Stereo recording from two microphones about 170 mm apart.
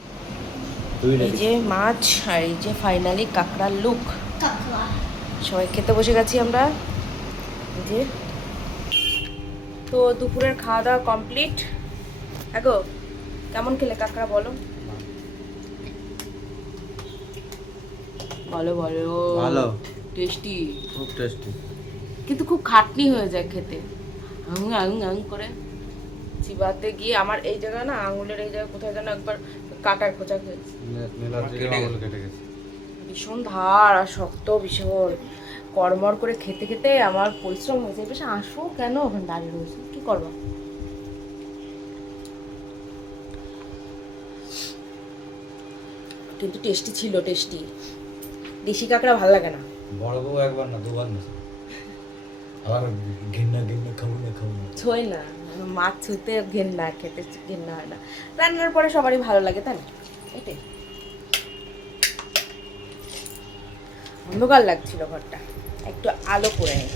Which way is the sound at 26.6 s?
5° left (ahead or behind).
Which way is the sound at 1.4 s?
Centre (ahead or behind).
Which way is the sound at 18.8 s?
5° left (ahead or behind).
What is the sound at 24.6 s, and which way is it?
Speech, 5° left (ahead or behind).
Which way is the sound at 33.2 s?
5° left (ahead or behind).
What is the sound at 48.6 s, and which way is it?
A woman's voice, 25° left (ahead or behind).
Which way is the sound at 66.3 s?
5° left (ahead or behind).